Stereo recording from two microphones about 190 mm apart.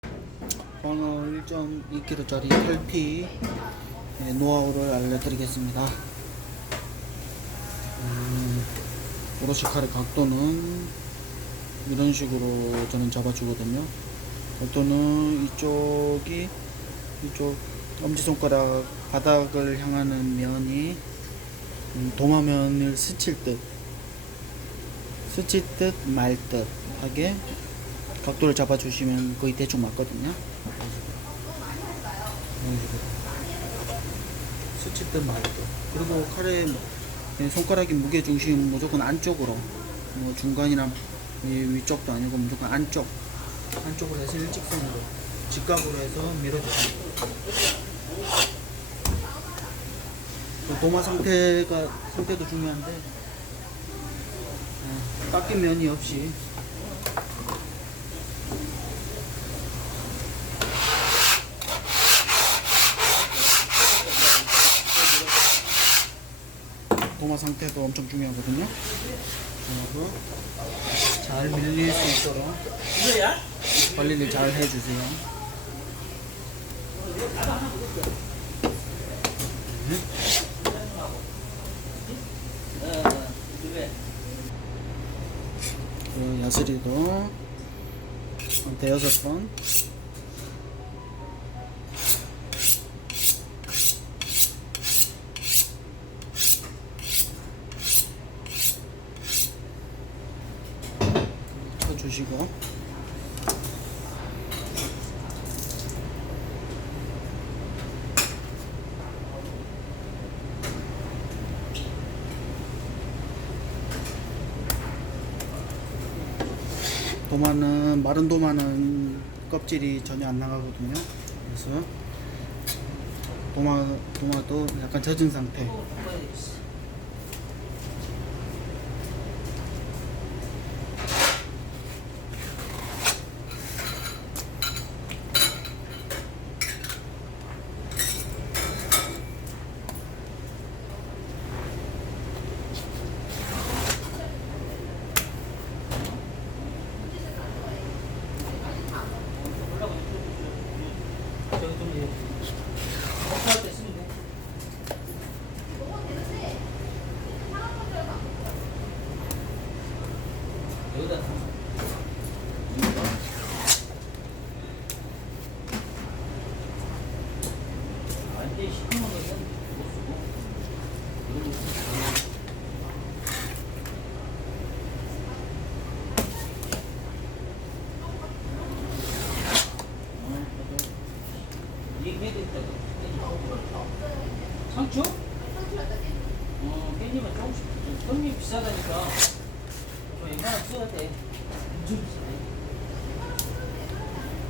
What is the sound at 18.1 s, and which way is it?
Speech, 55° right (ahead or behind).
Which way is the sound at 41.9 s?
55° right (ahead or behind).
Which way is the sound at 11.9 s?
60° right (ahead or behind).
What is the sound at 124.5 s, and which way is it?
Speech, 60° right (ahead or behind).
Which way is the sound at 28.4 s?
50° right (ahead or behind).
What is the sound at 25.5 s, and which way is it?
Speech, 55° right (ahead or behind).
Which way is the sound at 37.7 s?
60° right (ahead or behind).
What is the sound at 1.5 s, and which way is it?
Speech, 65° right (ahead or behind).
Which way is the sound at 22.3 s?
55° right (ahead or behind).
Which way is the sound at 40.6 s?
60° right (ahead or behind).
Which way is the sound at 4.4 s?
60° right (ahead or behind).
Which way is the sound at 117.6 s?
60° right (ahead or behind).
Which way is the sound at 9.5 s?
60° right (ahead or behind).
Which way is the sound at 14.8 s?
55° right (ahead or behind).